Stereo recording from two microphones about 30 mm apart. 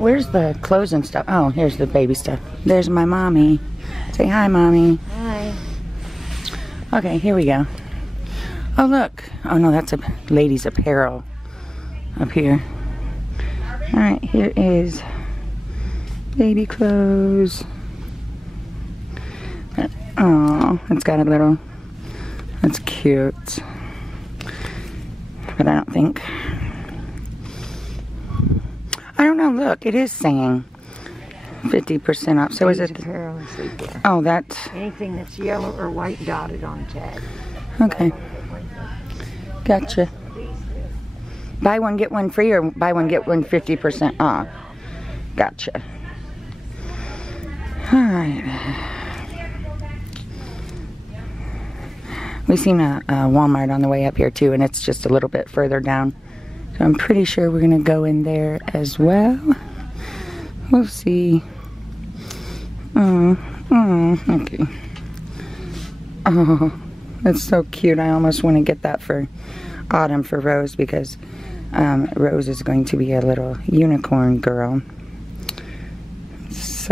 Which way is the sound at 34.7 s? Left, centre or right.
Centre.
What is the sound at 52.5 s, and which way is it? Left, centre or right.
Speech, left.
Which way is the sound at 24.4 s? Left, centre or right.
Centre.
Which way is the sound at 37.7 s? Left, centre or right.
Centre.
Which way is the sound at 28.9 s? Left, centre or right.
Left.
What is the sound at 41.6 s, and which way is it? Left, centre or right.
Speech, left.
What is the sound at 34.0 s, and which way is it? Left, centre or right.
Speech, left.